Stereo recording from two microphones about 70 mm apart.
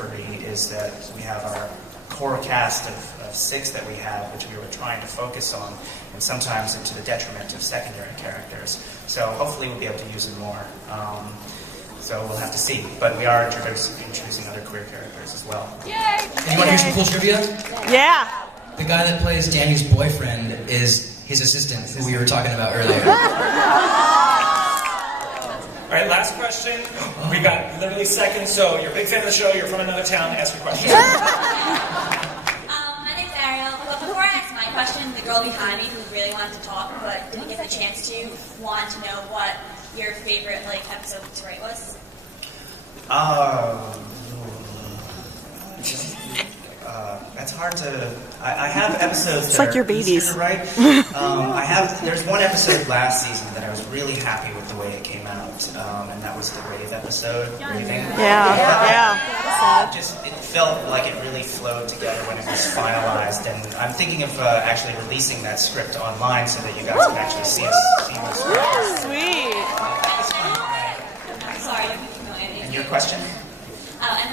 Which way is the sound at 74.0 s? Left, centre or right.
Right.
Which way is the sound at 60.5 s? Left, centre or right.
Right.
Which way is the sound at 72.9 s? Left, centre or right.
Right.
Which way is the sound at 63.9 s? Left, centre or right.
Right.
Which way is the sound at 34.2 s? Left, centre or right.
Right.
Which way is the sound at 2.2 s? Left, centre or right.
Right.